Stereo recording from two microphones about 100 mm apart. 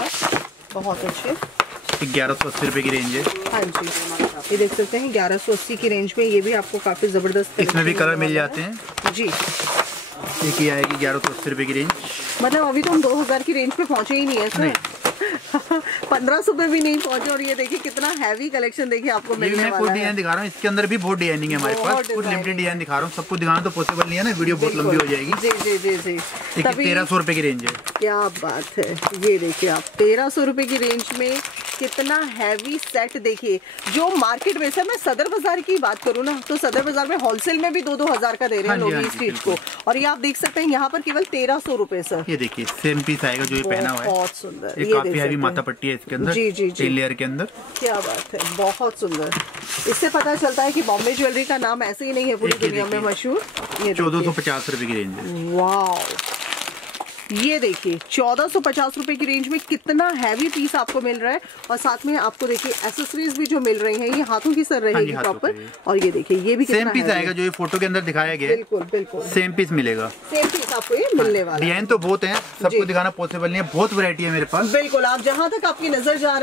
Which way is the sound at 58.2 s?
50° left (ahead or behind).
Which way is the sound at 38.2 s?
40° left (ahead or behind).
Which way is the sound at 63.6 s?
50° left (ahead or behind).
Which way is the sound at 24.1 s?
5° left (ahead or behind).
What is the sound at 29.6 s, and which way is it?
Speech, 55° left (ahead or behind).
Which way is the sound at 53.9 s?
5° left (ahead or behind).